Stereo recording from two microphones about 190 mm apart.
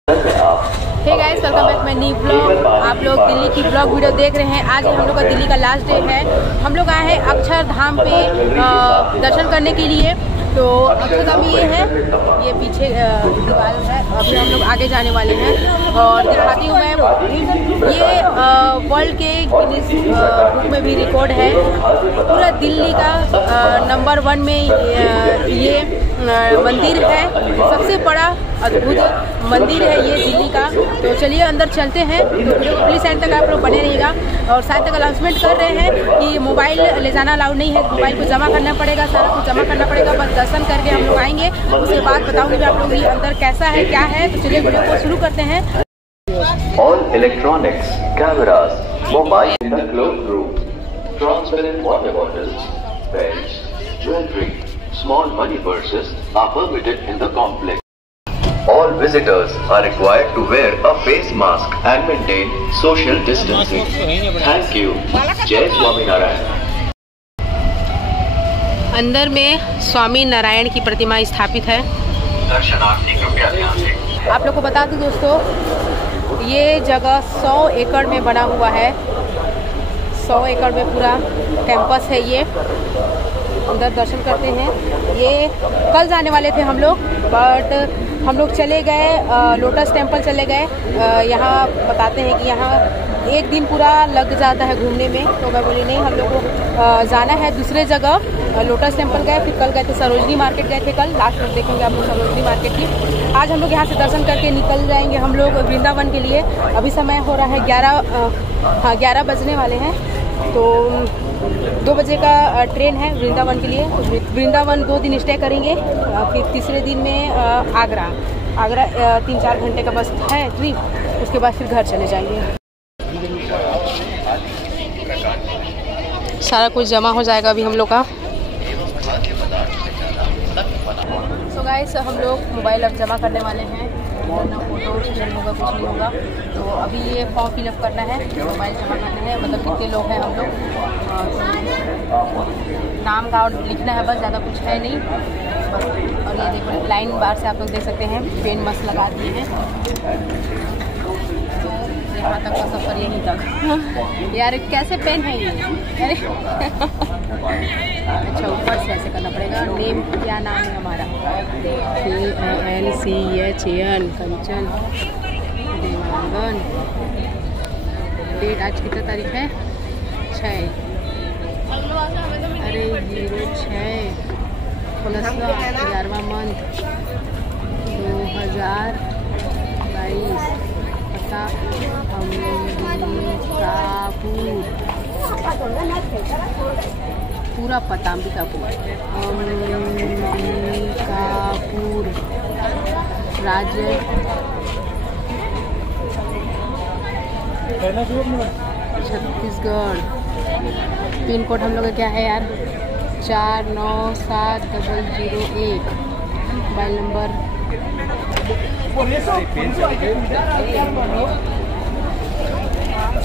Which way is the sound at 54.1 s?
5° right (ahead or behind).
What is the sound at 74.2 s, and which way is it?
Speech, centre (ahead or behind).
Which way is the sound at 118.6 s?
10° right (ahead or behind).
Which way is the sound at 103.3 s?
10° right (ahead or behind).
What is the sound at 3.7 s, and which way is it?
Speech, 5° right (ahead or behind).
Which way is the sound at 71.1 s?
5° right (ahead or behind).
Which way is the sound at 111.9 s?
15° right (ahead or behind).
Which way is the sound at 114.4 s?
10° right (ahead or behind).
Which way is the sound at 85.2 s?
15° right (ahead or behind).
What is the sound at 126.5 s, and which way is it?
Speech, 5° right (ahead or behind).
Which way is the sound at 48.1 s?
10° right (ahead or behind).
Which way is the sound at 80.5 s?
10° right (ahead or behind).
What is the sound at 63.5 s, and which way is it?
Speech, 65° left (ahead or behind).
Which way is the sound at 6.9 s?
5° right (ahead or behind).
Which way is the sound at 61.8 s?
5° left (ahead or behind).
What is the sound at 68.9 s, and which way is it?
Speech, 5° right (ahead or behind).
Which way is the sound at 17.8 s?
10° right (ahead or behind).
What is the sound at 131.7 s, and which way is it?
Speech, 20° right (ahead or behind).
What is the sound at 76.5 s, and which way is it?
Speech, 5° right (ahead or behind).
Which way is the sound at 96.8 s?
15° right (ahead or behind).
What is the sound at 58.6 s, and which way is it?
Speech, 15° right (ahead or behind).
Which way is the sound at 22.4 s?
5° right (ahead or behind).